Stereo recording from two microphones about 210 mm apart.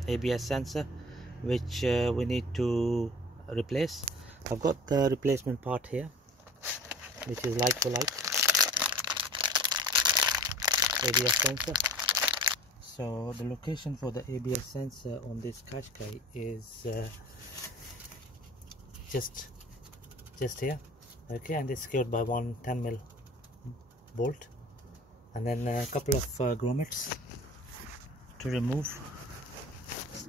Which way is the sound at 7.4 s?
15° right (ahead or behind).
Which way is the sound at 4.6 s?
20° right (ahead or behind).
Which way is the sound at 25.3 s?
40° left (ahead or behind).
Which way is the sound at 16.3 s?
35° left (ahead or behind).